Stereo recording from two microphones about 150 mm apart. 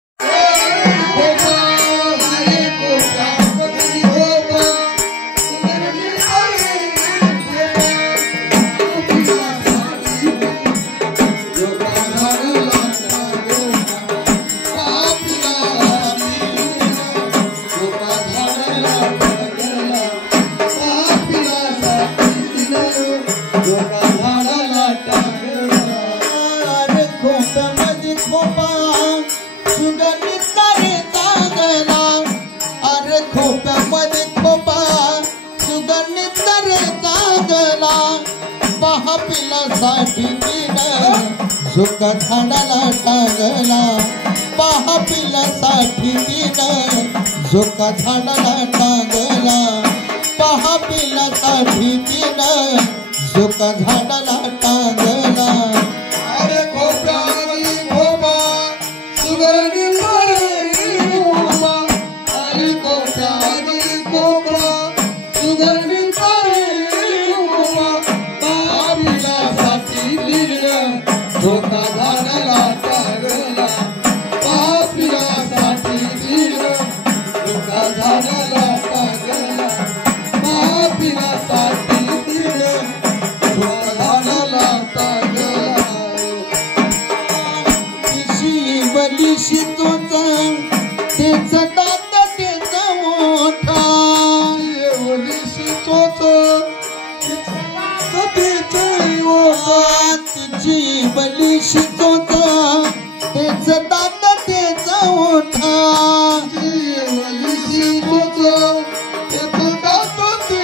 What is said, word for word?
सुख झाडाला टांगला पहा पिलासाठी तिनं सुख झाडाला टांगला पहा पिलासाठी तिनं सुख झाडाला टांगला अरे खोप्यानी खोपा सुगरणी मारे खोपा अरे खोप्यानी खोपा सुगरणी मारे खोपा पहा पिलासाठी तिनं धोका झाडाला टांगला पापियासाठी तिनं धोका झाडाला टांगला पापियासाठी तिनं धोका झाडाला टांगला शिवलीशी तुझा तेच दात तेच मोठा शिवलीशी तुझा तेच मोठा तिची बलीशी तोचा तेच दात तेच ओठा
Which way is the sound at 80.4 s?
40° left (ahead or behind).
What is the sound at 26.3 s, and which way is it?
Music, 60° left (ahead or behind).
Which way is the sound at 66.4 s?
35° left (ahead or behind).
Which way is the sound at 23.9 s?
45° left (ahead or behind).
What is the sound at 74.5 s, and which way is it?
Music, 35° left (ahead or behind).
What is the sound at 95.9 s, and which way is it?
Music, 40° left (ahead or behind).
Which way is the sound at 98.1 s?
40° left (ahead or behind).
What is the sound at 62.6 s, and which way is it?
Music, 35° left (ahead or behind).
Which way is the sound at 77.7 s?
40° left (ahead or behind).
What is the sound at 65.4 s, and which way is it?
Music, 35° left (ahead or behind).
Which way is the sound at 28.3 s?
50° left (ahead or behind).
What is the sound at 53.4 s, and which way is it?
Music, 5° left (ahead or behind).